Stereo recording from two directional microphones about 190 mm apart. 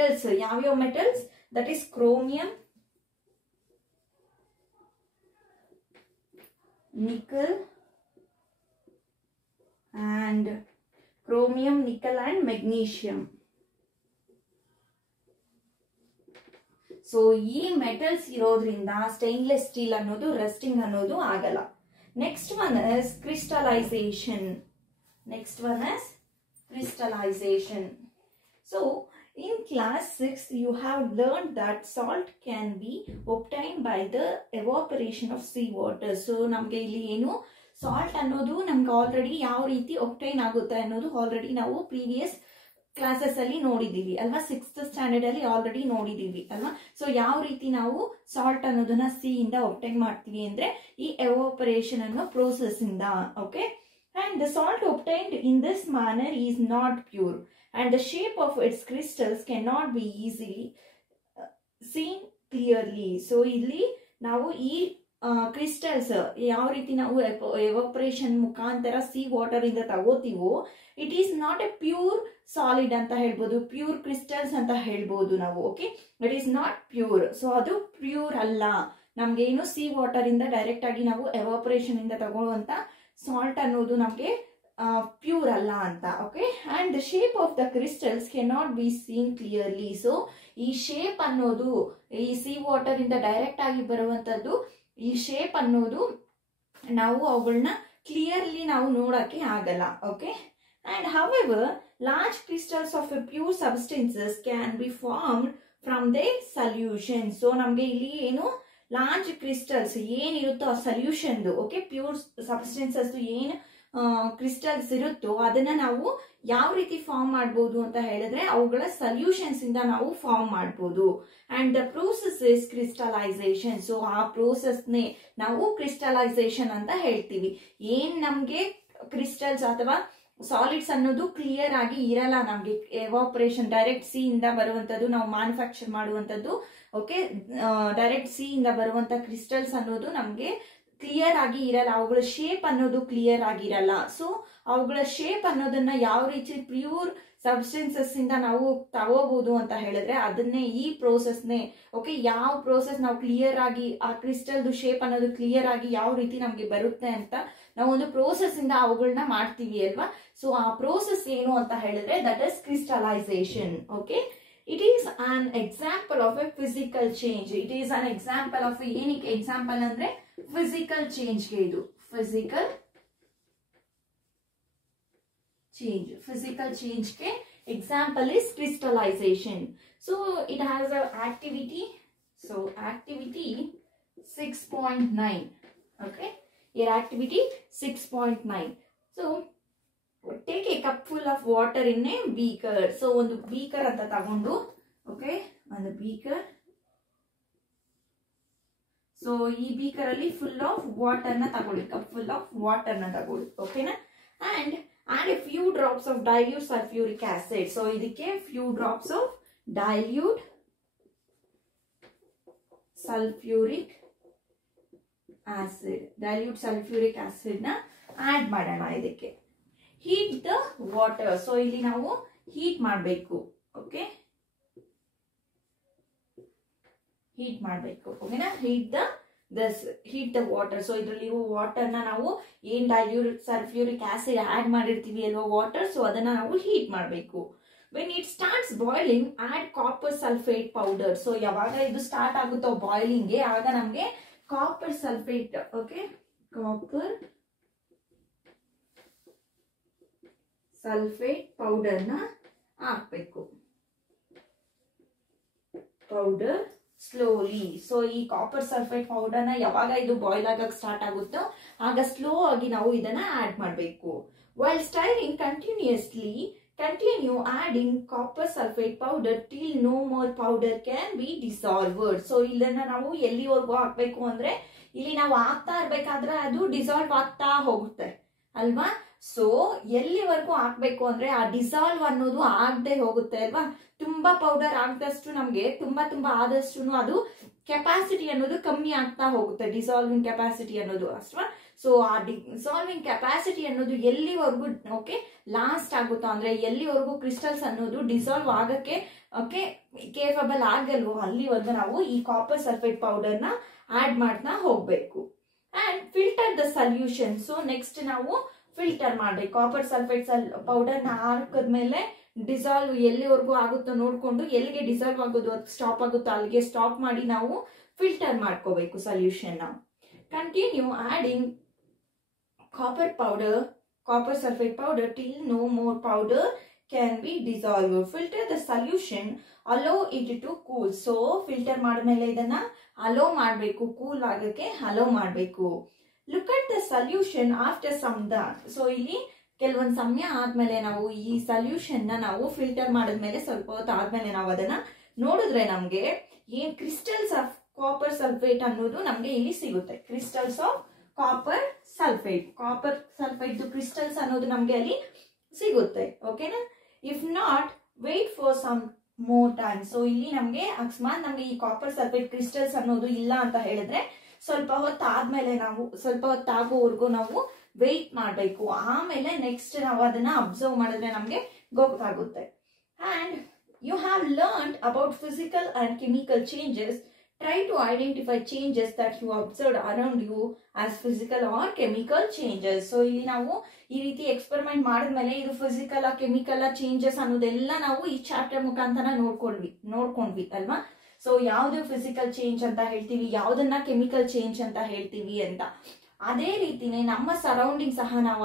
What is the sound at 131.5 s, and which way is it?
A woman's voice, 30° right (ahead or behind).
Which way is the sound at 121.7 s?
25° right (ahead or behind).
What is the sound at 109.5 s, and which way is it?
A woman's voice, 30° right (ahead or behind).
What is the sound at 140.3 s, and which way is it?
Speech, 25° right (ahead or behind).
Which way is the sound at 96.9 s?
30° right (ahead or behind).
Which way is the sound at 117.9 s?
30° right (ahead or behind).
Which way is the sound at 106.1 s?
30° right (ahead or behind).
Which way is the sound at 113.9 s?
30° right (ahead or behind).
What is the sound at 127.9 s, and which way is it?
Speech, 30° right (ahead or behind).